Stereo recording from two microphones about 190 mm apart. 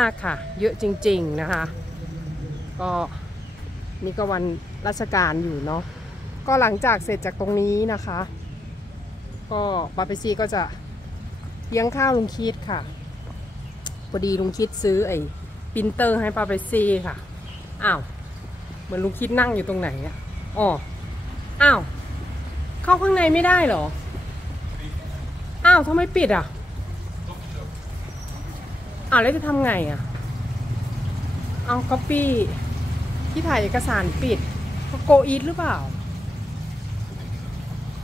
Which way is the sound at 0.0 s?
5° left (ahead or behind).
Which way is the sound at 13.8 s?
20° left (ahead or behind).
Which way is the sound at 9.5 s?
25° left (ahead or behind).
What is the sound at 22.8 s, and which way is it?
A woman's voice, 5° left (ahead or behind).